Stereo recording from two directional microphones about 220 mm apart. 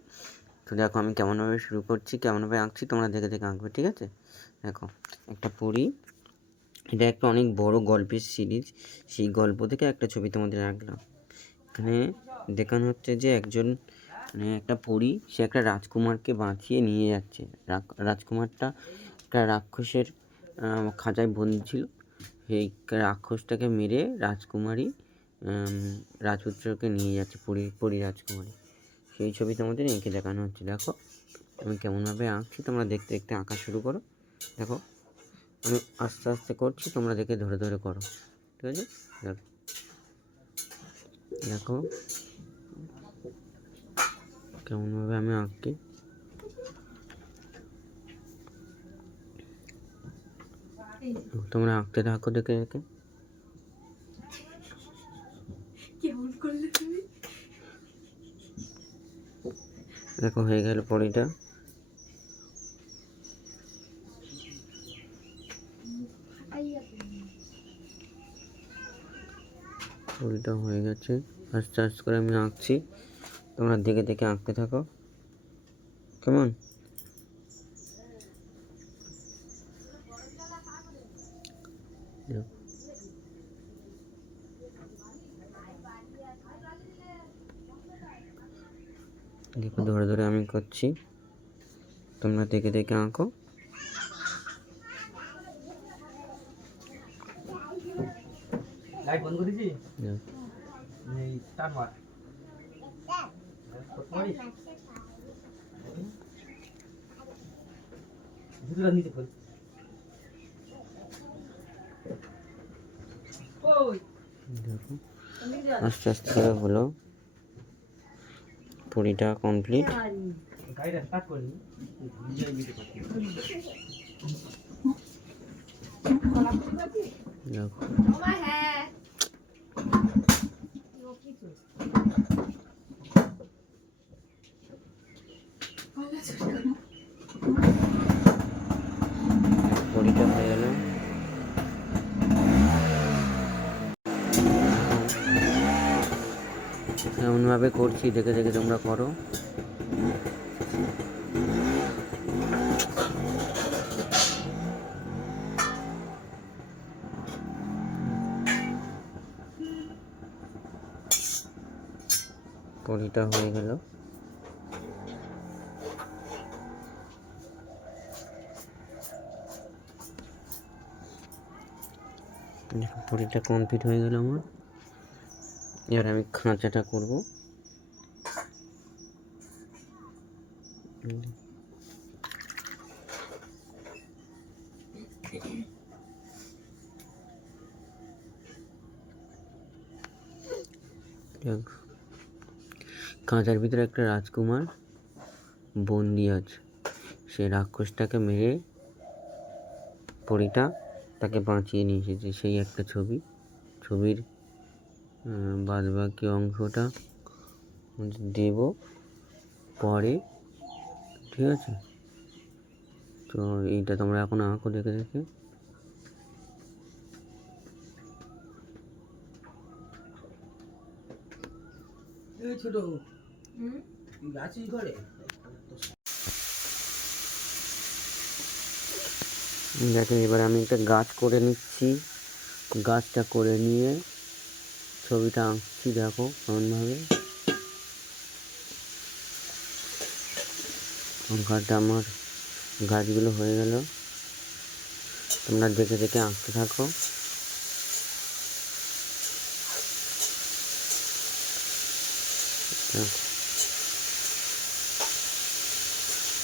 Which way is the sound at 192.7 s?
5° right (ahead or behind).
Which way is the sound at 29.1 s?
10° left (ahead or behind).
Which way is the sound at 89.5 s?
5° right (ahead or behind).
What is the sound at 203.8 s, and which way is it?
Speech, 5° right (ahead or behind).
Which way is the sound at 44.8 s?
5° right (ahead or behind).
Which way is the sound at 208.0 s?
5° left (ahead or behind).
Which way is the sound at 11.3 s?
35° left (ahead or behind).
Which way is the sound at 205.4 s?
5° right (ahead or behind).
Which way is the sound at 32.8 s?
5° left (ahead or behind).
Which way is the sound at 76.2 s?
20° left (ahead or behind).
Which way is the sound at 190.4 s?
5° left (ahead or behind).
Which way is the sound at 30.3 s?
10° right (ahead or behind).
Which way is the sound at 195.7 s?
5° right (ahead or behind).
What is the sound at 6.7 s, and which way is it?
Speech, 30° left (ahead or behind).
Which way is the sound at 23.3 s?
5° right (ahead or behind).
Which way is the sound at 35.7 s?
10° left (ahead or behind).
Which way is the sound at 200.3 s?
10° left (ahead or behind).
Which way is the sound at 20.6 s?
Centre (ahead or behind).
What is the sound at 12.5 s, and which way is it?
Speech, 35° left (ahead or behind).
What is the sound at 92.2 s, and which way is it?
Speech, 15° left (ahead or behind).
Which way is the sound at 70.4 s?
5° right (ahead or behind).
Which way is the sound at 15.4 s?
5° left (ahead or behind).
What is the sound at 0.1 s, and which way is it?
Speech, 10° left (ahead or behind).